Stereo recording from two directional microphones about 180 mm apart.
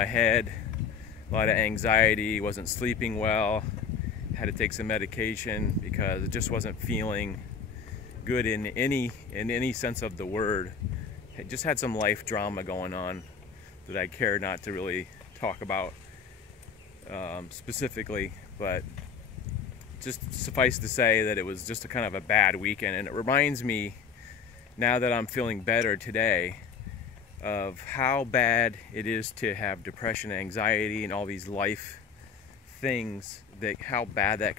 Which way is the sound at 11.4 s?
5° left (ahead or behind).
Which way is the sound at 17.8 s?
10° left (ahead or behind).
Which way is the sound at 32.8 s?
Centre (ahead or behind).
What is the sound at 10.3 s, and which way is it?
Speech, 30° left (ahead or behind).